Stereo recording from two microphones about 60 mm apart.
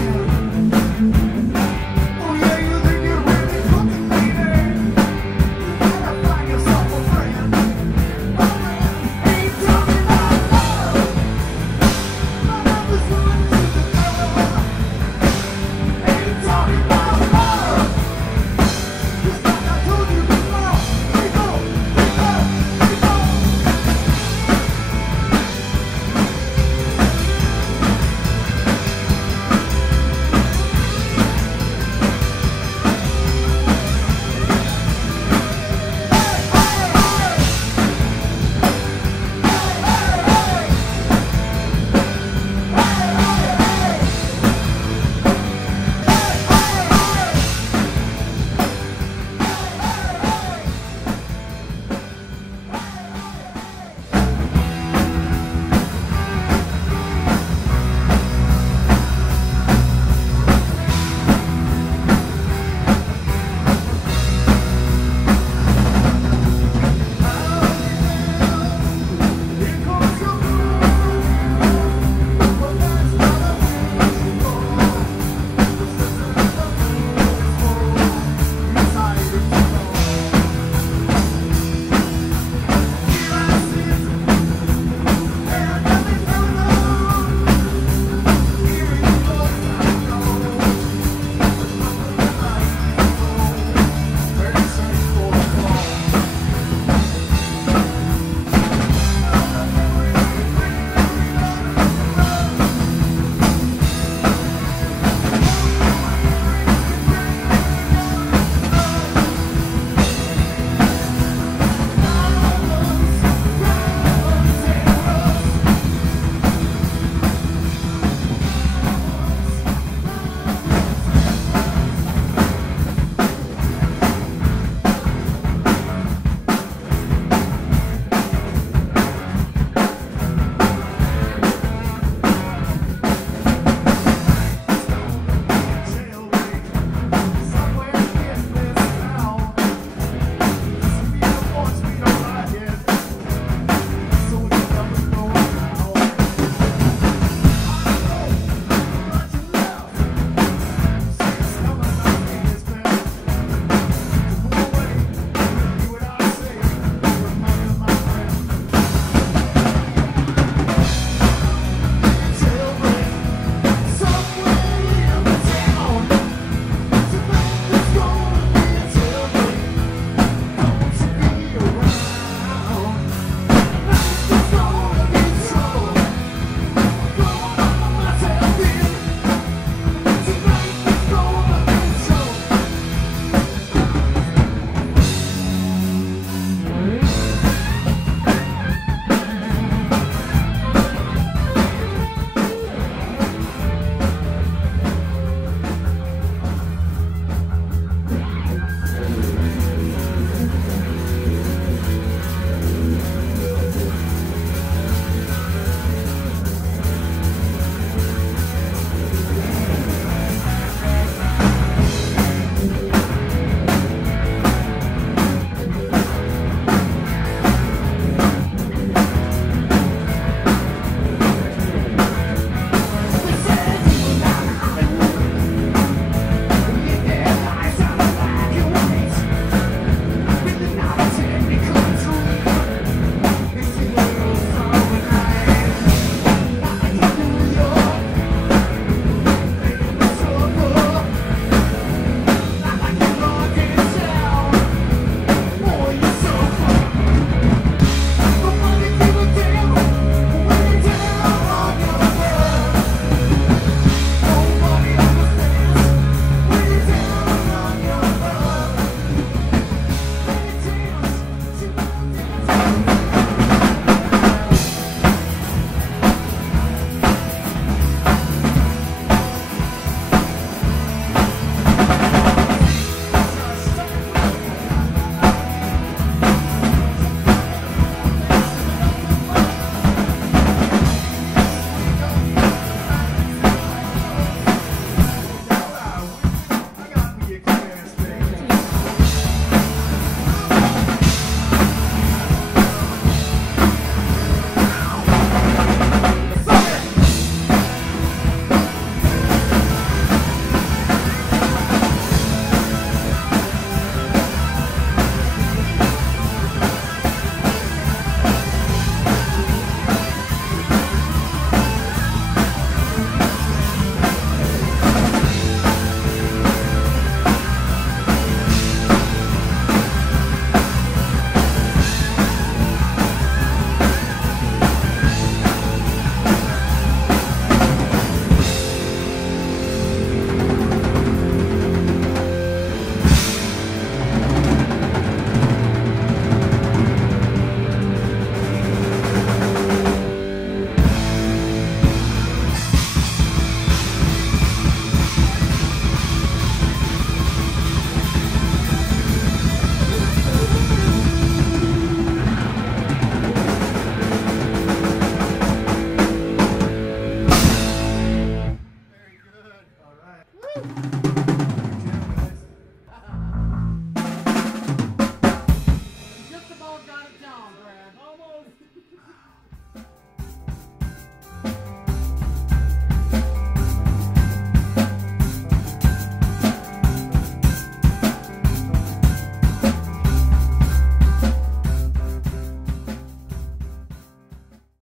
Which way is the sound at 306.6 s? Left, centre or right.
Centre.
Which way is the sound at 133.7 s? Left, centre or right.
Centre.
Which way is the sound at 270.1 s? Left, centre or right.
Centre.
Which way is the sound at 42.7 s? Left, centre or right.
Centre.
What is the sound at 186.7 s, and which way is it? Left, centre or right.
Music, centre.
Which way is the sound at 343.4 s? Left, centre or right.
Centre.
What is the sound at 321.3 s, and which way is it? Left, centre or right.
Music, centre.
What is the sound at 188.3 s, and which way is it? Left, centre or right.
Music, centre.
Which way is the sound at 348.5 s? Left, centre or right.
Centre.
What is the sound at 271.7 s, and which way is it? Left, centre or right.
Drum, centre.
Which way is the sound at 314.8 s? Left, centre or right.
Centre.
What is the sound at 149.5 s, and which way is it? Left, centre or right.
Music, centre.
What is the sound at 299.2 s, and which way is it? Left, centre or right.
Music, centre.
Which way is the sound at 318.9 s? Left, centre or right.
Centre.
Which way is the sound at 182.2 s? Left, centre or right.
Centre.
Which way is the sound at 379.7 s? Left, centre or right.
Centre.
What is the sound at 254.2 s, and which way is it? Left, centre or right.
Music, centre.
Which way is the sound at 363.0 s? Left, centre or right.
Centre.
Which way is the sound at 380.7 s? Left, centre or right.
Centre.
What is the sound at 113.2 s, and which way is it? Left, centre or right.
Music, centre.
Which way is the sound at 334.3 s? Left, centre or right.
Centre.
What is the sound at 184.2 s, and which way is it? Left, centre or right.
Music, centre.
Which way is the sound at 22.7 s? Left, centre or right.
Centre.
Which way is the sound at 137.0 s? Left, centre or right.
Centre.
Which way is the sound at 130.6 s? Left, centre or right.
Centre.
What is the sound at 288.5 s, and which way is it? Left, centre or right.
Music, centre.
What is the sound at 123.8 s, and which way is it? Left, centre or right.
Music, centre.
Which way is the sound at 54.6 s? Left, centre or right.
Centre.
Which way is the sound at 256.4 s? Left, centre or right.
Centre.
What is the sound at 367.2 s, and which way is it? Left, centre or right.
Music, centre.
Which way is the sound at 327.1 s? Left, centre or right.
Centre.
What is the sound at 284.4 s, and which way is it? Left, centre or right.
Music, centre.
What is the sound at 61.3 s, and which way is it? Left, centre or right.
Music, centre.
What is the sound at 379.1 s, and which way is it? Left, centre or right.
Music, centre.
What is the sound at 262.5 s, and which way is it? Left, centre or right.
Music, centre.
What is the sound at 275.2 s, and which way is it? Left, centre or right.
Music, centre.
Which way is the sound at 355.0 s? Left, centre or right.
Centre.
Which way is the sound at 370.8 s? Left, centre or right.
Centre.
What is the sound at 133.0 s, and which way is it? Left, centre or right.
Drum, centre.